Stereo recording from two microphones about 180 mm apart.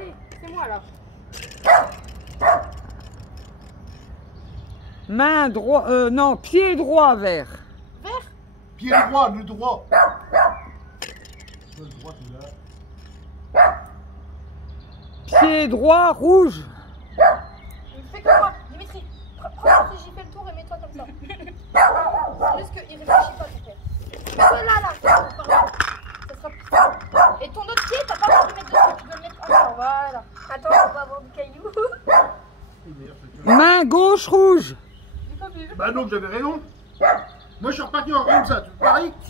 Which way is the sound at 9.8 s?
55° right (ahead or behind).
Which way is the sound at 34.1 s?
20° left (ahead or behind).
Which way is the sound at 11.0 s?
50° left (ahead or behind).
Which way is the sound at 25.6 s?
5° right (ahead or behind).